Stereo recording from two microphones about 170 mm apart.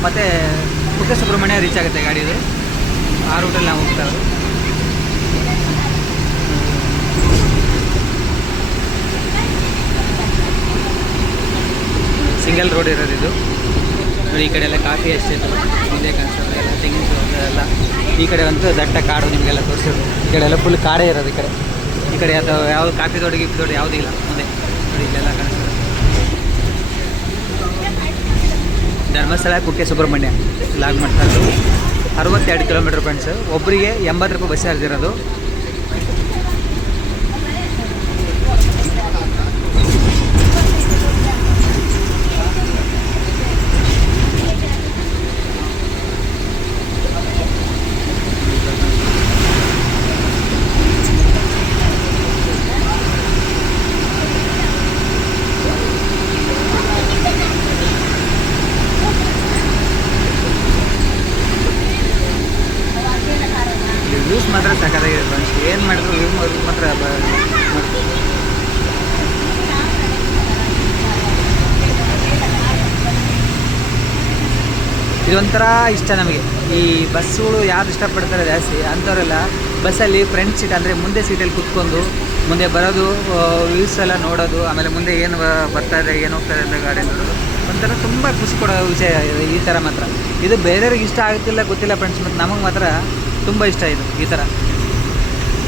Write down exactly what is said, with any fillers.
ಮತ್ತು ಕುಕ್ಕೆ ಸುಬ್ರಹ್ಮಣ್ಯ ರೀಚ್ ಆಗುತ್ತೆ ಗಾಡಿ ಇದು. ಆ ರೂಟಲ್ಲಿ ನಾವು ಹೋಗ್ತಾ ಇರೋದು. ಸಿಂಗಲ್ ರೋಡ್ ಇರೋದು ಇದು ನೋಡಿ. ಈ ಕಡೆ ಎಲ್ಲ ಕಾಫಿ ಎಸ್ಟೇಟ್ ಮುಂದೆ ಕಾಣಿಸೋದು ಎಲ್ಲ ತೆಂಗಿನ ಎಲ್ಲ. ಈ ಕಡೆ ಅಂತೂ ದಟ್ಟ ಕಾಡು ನಿಮಗೆಲ್ಲ ತೋರಿಸೋದು. ಈ ಕಡೆ ಎಲ್ಲ ಫುಲ್ ಕಾಡೇ ಇರೋದು. ಈ ಕಡೆ ಈ ಕಡೆ ಅಥವಾ ಯಾವುದು ಕಾಫಿ ತೋಟ ಗಿಫ್ಟ್ ತೋಟ ಯಾವುದೂ ಇಲ್ಲ ಮುಂದೆ ನೋಡಿ. ಇಲ್ಲೆಲ್ಲ ಕಾಣಿಸೋದು ಧರ್ಮಸ್ಥಳ ಕುಕ್ಕೆ ಸುಬ್ರಹ್ಮಣ್ಯ ಲಾಗ್ ಮಾಡ್ತಾ ಇರೋದು. ಅರವತ್ತೆರಡು ಕಿಲೋಮೀಟ್ರ್ ಫ್ರೆಂಡ್ಸ್. ಒಬ್ಬರಿಗೆ ಎಂಬತ್ತು ರೂಪಾಯಿ ಬಸ್ ಚಾರ್ಜ್ ಇರೋದು. ವ್ಯೂಸ್ ಮಾತ್ರ ಸಕ್ಕತ್ತಾಗಿದೆ ಫ್ರೆಂಡ್ಸ್. ಏನು ಮಾಡಿದ್ರು ವ್ಯೂ ಮಾತ್ರ ಇದೊಂಥರ ಇಷ್ಟ ನಮಗೆ. ಈ ಬಸ್ಸುಗಳು ಯಾರು ಇಷ್ಟಪಡ್ತಾರೆ ಜಾಸ್ತಿ ಅಂಥವರೆಲ್ಲ ಬಸ್ಸಲ್ಲಿ ಫ್ರಂಟ್ ಸೀಟ್ ಅಂದರೆ ಮುಂದೆ ಸೀಟಲ್ಲಿ ಕುತ್ಕೊಂಡು ಮುಂದೆ ಬರೋದು, ವ್ಯೂಸ್ ಎಲ್ಲ ನೋಡೋದು, ಆಮೇಲೆ ಮುಂದೆ ಏನು ಬರ್ತಾ ಇದೆ ಏನು ಹೋಗ್ತಾ ಇದೆ ಅಂತ ಗಾಡಿ ನೋಡೋದು ಒಂಥರ ತುಂಬ ಖುಷಿ ಕೊಡೋ ವಿಷಯ ಇದೆ ಈ ಥರ ಮಾತ್ರ. ಇದು ಬೇರೆಯವ್ರಿಗೆ ಇಷ್ಟ ಆಗುತ್ತಿಲ್ಲ ಗೊತ್ತಿಲ್ಲ ಫ್ರೆಂಡ್ಸ್, ಮತ್ತು ನಮಗೆ ಮಾತ್ರ ತುಂಬ ಇಷ್ಟ ಇದು ಈ ಥರ.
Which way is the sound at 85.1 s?
15° left (ahead or behind).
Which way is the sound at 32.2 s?
15° left (ahead or behind).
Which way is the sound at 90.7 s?
10° left (ahead or behind).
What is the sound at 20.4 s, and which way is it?
Speech, 30° left (ahead or behind).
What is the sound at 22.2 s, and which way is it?
Speech, 15° left (ahead or behind).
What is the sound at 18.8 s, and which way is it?
Speech, 10° left (ahead or behind).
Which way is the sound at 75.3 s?
20° left (ahead or behind).